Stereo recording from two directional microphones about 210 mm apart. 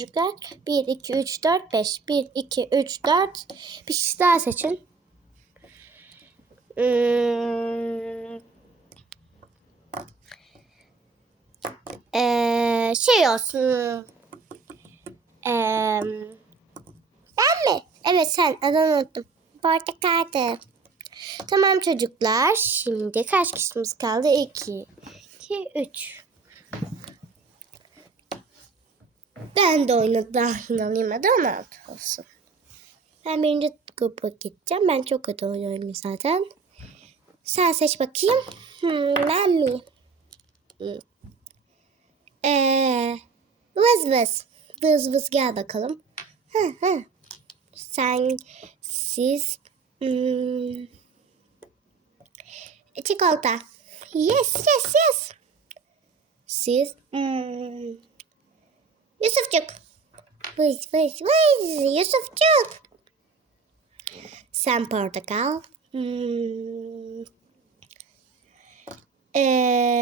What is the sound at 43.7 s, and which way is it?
A woman's voice, 30° right (ahead or behind).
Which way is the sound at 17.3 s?
15° right (ahead or behind).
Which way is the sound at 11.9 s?
Centre (ahead or behind).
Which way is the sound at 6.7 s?
5° right (ahead or behind).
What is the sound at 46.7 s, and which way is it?
Babbling, 35° right (ahead or behind).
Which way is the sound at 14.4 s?
10° right (ahead or behind).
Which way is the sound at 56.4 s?
30° right (ahead or behind).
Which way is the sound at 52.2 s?
35° right (ahead or behind).